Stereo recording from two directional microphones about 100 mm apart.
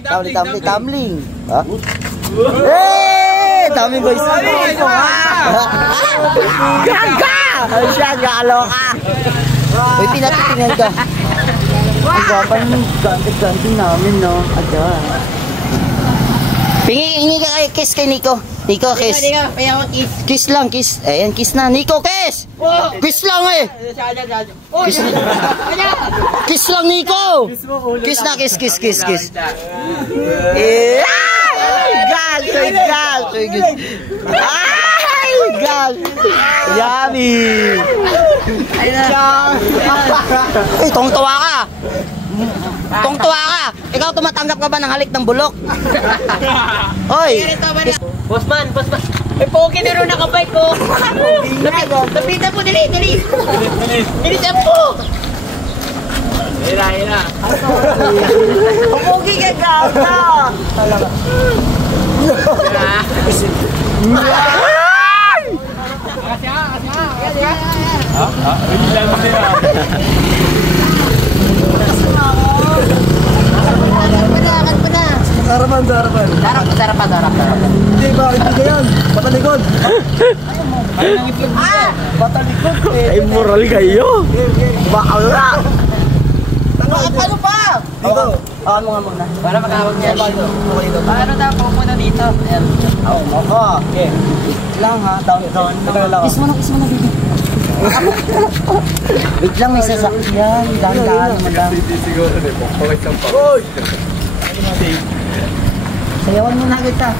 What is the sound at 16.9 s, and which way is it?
Child singing, 20° right (ahead or behind).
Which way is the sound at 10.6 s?
10° right (ahead or behind).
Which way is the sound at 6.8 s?
20° right (ahead or behind).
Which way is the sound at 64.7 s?
10° right (ahead or behind).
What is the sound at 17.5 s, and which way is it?
A woman's voice, 20° right (ahead or behind).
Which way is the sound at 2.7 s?
30° right (ahead or behind).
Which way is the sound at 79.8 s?
30° right (ahead or behind).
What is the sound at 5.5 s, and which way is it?
Speech, 45° right (ahead or behind).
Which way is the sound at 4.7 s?
20° right (ahead or behind).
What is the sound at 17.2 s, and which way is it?
Speech, 40° right (ahead or behind).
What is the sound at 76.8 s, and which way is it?
Vehicle, 30° left (ahead or behind).